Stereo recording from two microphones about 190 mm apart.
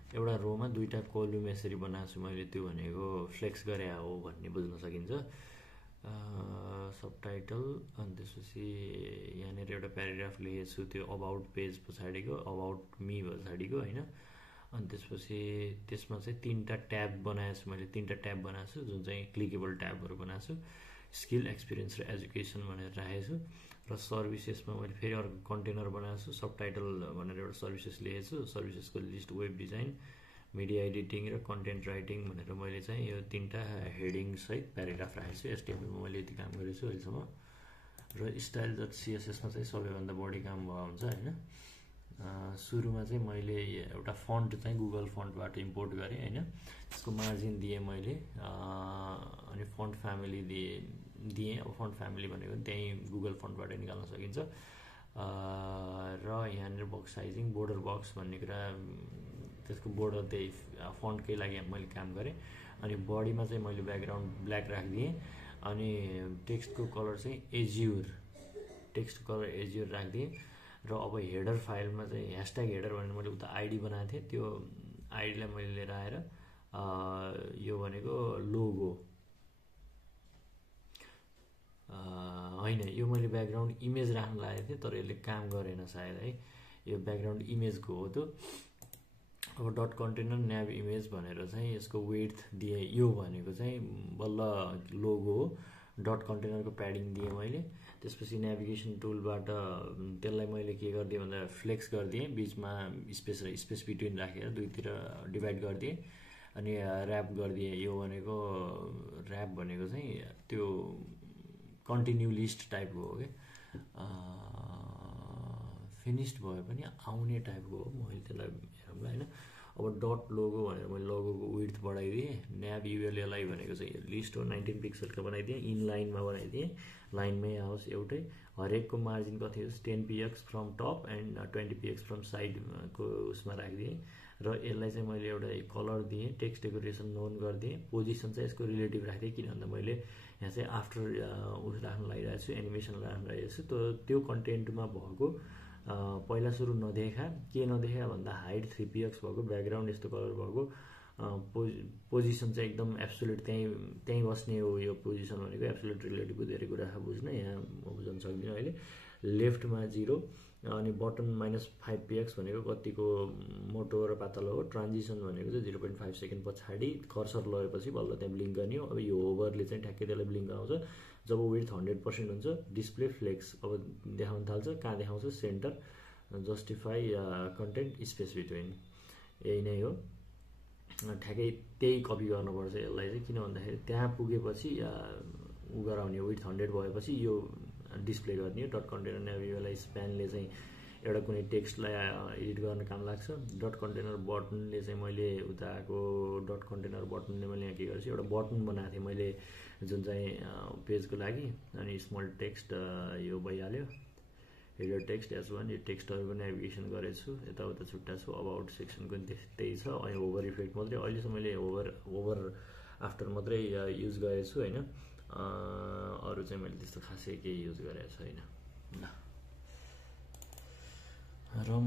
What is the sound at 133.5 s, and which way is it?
Speech, 10° left (ahead or behind).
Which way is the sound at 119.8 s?
5° left (ahead or behind).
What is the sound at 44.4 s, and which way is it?
Speech, centre (ahead or behind).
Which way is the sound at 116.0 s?
Centre (ahead or behind).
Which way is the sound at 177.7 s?
10° left (ahead or behind).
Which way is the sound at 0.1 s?
5° left (ahead or behind).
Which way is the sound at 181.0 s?
10° left (ahead or behind).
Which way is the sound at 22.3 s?
5° left (ahead or behind).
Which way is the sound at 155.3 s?
10° left (ahead or behind).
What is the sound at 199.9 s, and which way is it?
Speech, 10° left (ahead or behind).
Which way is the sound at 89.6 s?
10° left (ahead or behind).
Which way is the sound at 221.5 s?
20° left (ahead or behind).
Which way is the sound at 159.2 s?
10° left (ahead or behind).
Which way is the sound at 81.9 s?
Centre (ahead or behind).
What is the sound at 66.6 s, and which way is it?
Speech, 5° left (ahead or behind).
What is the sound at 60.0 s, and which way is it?
Speech, 5° left (ahead or behind).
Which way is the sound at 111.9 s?
5° left (ahead or behind).